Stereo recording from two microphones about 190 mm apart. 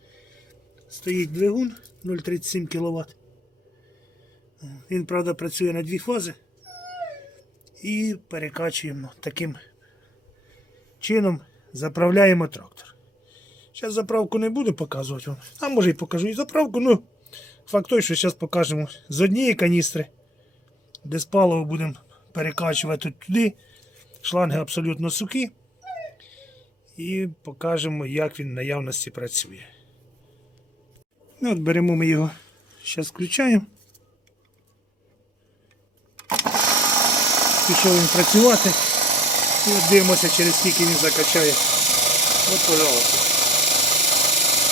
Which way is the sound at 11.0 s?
15° left (ahead or behind).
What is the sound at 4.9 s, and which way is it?
Speech, 10° left (ahead or behind).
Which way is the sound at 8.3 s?
5° left (ahead or behind).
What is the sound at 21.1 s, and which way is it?
Speech, 5° left (ahead or behind).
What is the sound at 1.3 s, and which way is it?
Speech, 15° left (ahead or behind).